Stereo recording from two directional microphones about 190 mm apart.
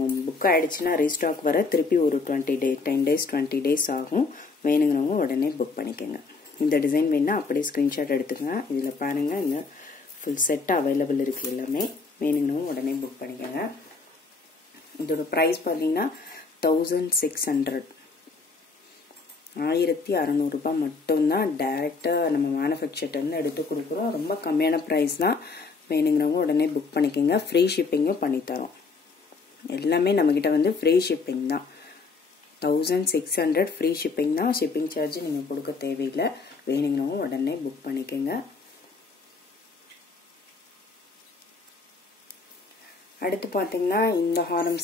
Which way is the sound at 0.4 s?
50° left (ahead or behind).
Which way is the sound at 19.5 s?
55° left (ahead or behind).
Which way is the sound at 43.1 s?
55° left (ahead or behind).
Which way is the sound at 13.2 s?
55° left (ahead or behind).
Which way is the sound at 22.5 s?
55° left (ahead or behind).